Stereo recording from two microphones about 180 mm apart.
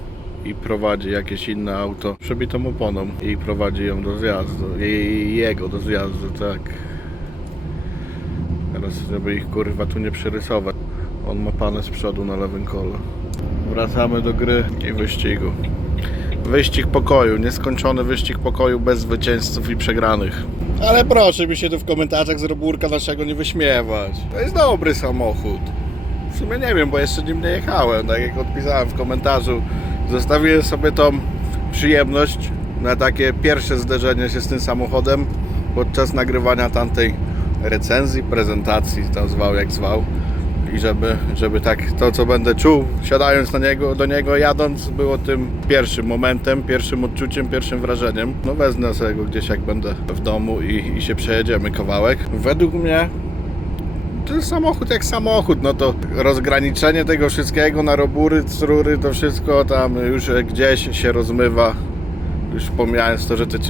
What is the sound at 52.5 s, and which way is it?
Speech, 5° left (ahead or behind).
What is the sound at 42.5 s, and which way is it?
Speech, 10° right (ahead or behind).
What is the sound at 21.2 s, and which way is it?
Speech, 45° right (ahead or behind).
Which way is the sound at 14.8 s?
15° right (ahead or behind).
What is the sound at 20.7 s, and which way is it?
Speech, 50° right (ahead or behind).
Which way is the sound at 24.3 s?
5° left (ahead or behind).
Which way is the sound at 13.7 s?
15° left (ahead or behind).